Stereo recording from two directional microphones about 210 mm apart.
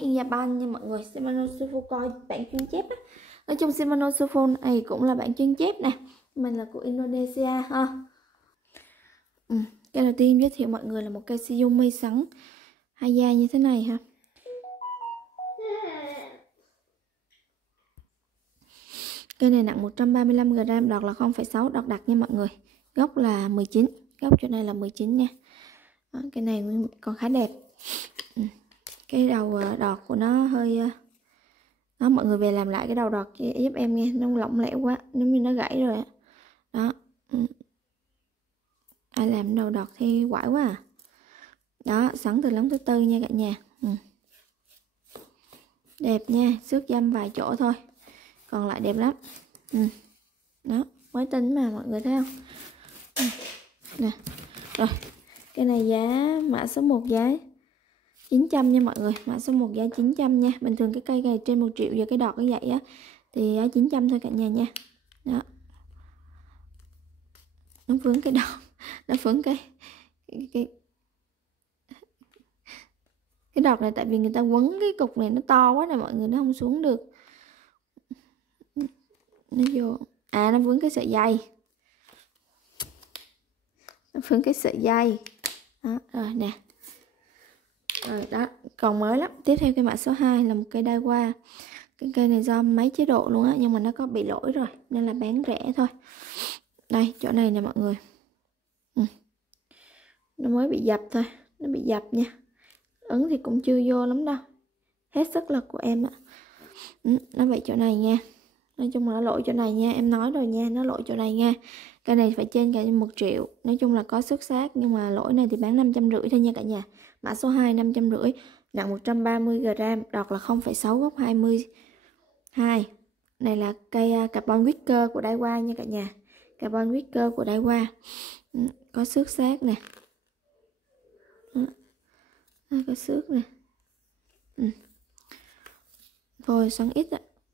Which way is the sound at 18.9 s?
45° right (ahead or behind).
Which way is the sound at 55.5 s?
25° left (ahead or behind).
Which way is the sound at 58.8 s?
25° right (ahead or behind).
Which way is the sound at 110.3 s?
15° right (ahead or behind).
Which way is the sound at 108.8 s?
20° right (ahead or behind).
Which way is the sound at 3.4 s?
15° right (ahead or behind).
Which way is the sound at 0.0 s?
Centre (ahead or behind).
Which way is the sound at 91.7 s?
40° right (ahead or behind).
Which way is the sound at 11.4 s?
30° right (ahead or behind).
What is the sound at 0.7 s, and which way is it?
A woman's voice, 25° right (ahead or behind).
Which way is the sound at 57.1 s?
10° left (ahead or behind).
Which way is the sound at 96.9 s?
35° right (ahead or behind).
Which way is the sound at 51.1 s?
5° right (ahead or behind).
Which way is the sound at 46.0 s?
35° right (ahead or behind).